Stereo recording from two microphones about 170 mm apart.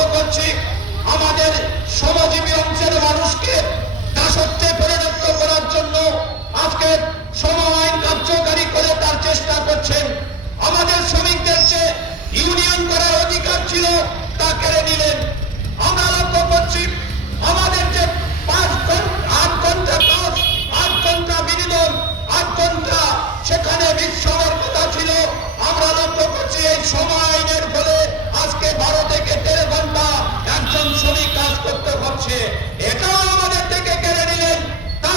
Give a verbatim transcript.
করছি আমাদের শ্রমজীবী অংশের মানুষকে দাসত্বে পরিণত করার জন্য আজকে শ্রম আইন কার্যকারী করে তার চেষ্টা করছেন। আমাদের শ্রমিকদের যে ইউনিয়ন করার অধিকার ছিল তা কেড়ে নিলেন। আমরা লক্ষ্য করছি আমাদের যে পাঁচ আট ঘন্টা কাজ, আট ঘন্টা বিনোদন, আট ঘন্টা সেখানে বিশ্রামের কথা ছিল। আমরা লক্ষ্য করছি এই শ্রম আইনের ফলে আজকে বারো থেকে তেরো ঘন্টা একজন শ্রমিক কাজ করতে হচ্ছে। এটাও আমাদের থেকে কেড়ে নিলেন।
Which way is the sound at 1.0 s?
70° right (ahead or behind).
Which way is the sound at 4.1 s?
70° right (ahead or behind).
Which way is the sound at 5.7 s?
70° right (ahead or behind).